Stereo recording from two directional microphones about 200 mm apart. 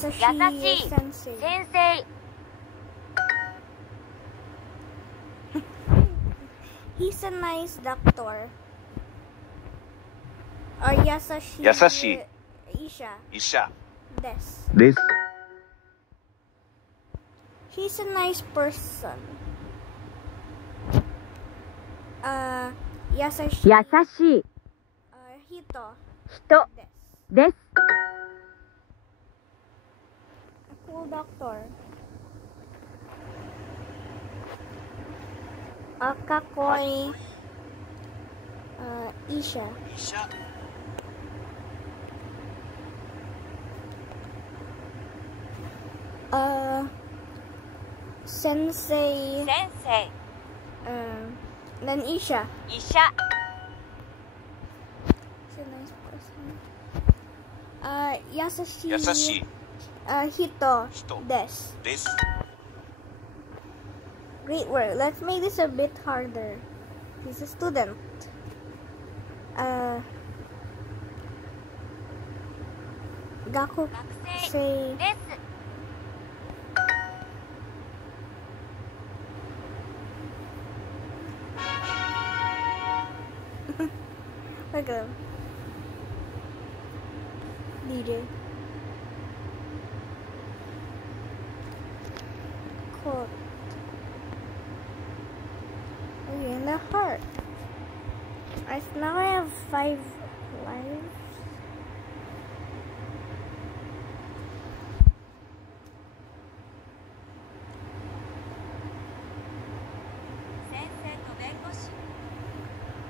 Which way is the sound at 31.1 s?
10° left (ahead or behind).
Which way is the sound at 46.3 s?
15° left (ahead or behind).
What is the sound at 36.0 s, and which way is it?
Speech, 10° left (ahead or behind).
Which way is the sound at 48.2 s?
15° left (ahead or behind).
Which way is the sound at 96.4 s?
20° left (ahead or behind).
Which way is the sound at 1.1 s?
20° left (ahead or behind).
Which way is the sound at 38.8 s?
20° left (ahead or behind).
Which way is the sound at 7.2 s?
Centre (ahead or behind).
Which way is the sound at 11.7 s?
20° left (ahead or behind).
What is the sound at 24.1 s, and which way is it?
Speech, 20° left (ahead or behind).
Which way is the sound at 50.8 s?
10° left (ahead or behind).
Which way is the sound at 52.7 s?
25° left (ahead or behind).